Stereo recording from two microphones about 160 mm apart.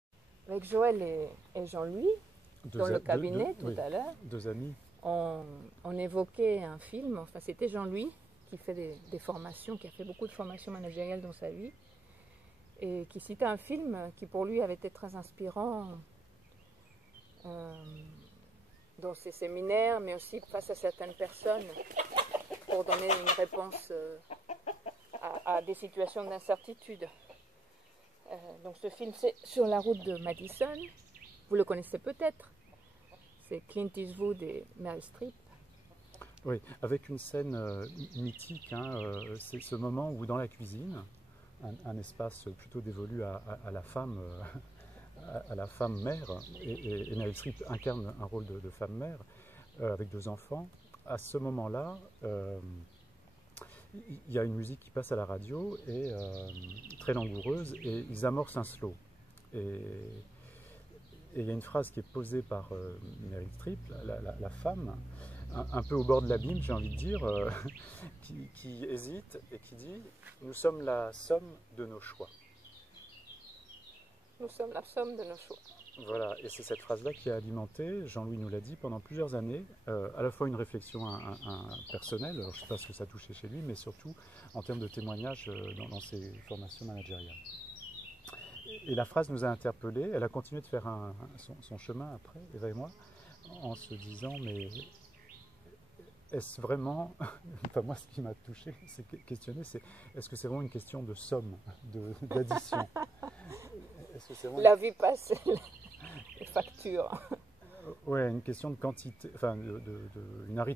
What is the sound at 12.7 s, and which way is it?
Speech, 10° right (ahead or behind).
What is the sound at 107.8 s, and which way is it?
Speech, 10° left (ahead or behind).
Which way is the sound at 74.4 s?
10° right (ahead or behind).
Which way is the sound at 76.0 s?
15° left (ahead or behind).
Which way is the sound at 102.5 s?
20° right (ahead or behind).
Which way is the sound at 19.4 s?
15° right (ahead or behind).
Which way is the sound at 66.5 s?
10° left (ahead or behind).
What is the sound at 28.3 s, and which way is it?
Speech, 5° right (ahead or behind).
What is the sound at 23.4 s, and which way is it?
Speech, 15° right (ahead or behind).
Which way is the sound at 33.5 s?
10° right (ahead or behind).